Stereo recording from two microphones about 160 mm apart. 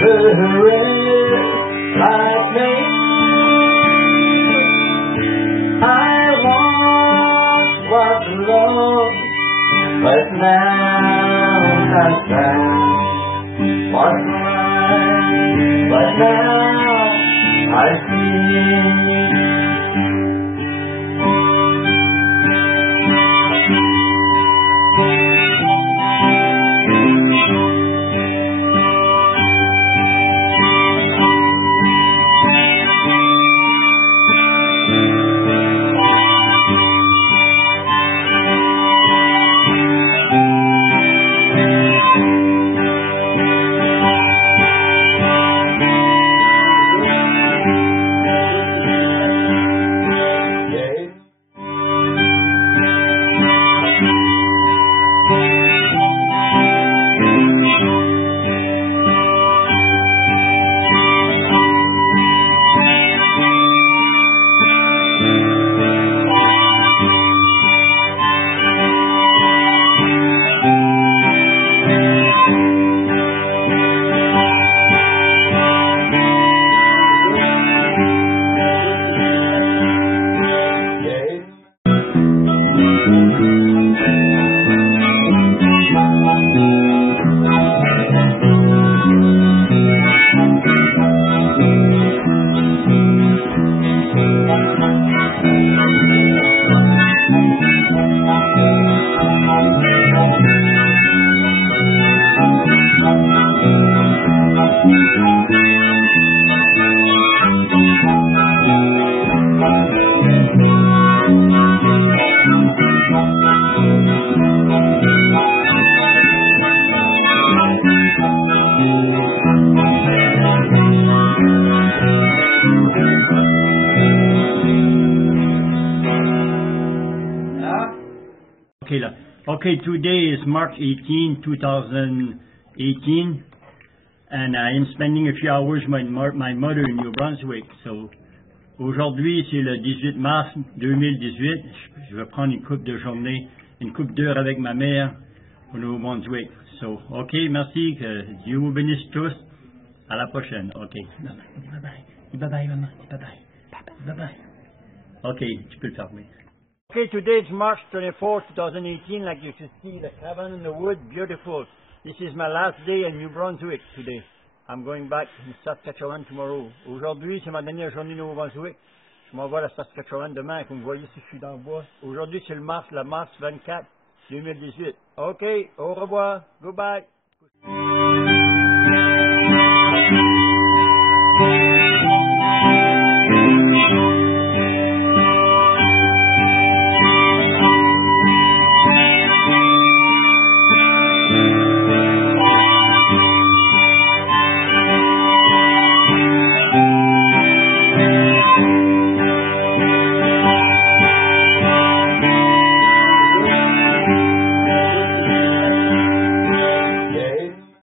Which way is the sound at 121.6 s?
Centre (ahead or behind).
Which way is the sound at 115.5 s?
Centre (ahead or behind).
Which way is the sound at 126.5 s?
Centre (ahead or behind).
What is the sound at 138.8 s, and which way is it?
A man's voice, centre (ahead or behind).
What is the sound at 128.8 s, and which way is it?
A man's voice, centre (ahead or behind).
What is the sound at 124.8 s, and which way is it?
Music, 20° left (ahead or behind).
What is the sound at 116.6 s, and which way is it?
Music, centre (ahead or behind).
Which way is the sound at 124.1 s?
Centre (ahead or behind).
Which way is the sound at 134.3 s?
Centre (ahead or behind).